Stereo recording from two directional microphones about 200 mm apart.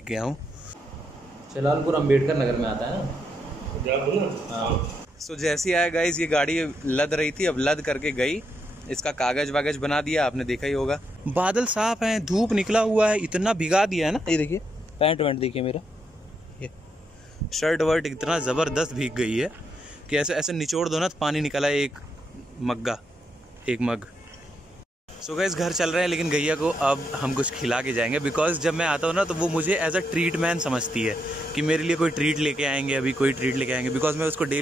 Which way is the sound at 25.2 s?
Centre (ahead or behind).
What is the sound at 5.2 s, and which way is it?
Speech, centre (ahead or behind).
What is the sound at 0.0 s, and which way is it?
Speech, 5° right (ahead or behind).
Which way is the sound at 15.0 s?
25° left (ahead or behind).